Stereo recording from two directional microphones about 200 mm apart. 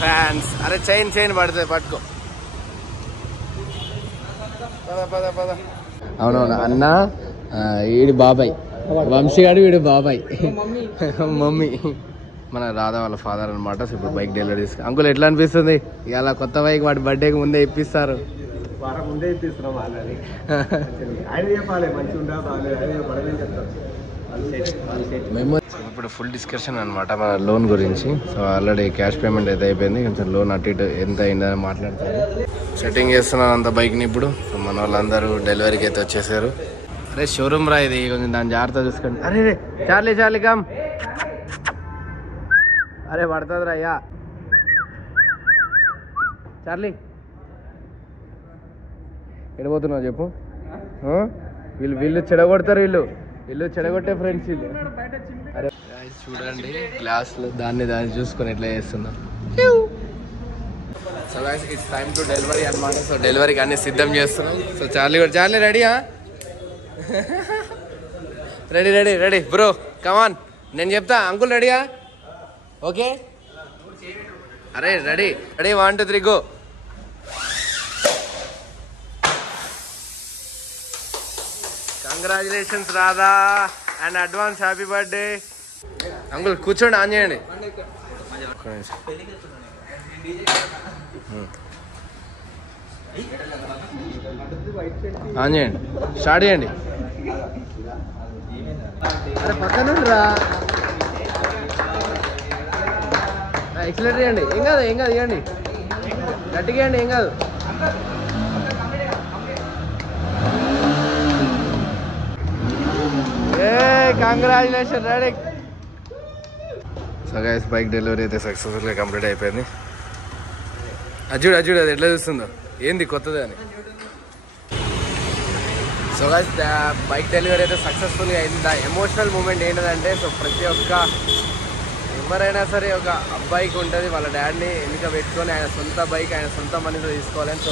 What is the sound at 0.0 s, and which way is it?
Speech, 10° left (ahead or behind).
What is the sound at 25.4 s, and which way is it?
A man's voice, 20° left (ahead or behind).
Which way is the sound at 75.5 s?
10° left (ahead or behind).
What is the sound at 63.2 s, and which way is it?
A man's voice, 20° left (ahead or behind).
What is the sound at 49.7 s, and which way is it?
Speech, 5° right (ahead or behind).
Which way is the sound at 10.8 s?
15° left (ahead or behind).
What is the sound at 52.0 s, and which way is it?
A man's voice, 5° left (ahead or behind).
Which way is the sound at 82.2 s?
Centre (ahead or behind).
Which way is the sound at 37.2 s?
Centre (ahead or behind).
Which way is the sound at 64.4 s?
15° right (ahead or behind).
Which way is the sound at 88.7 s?
15° right (ahead or behind).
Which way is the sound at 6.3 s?
20° right (ahead or behind).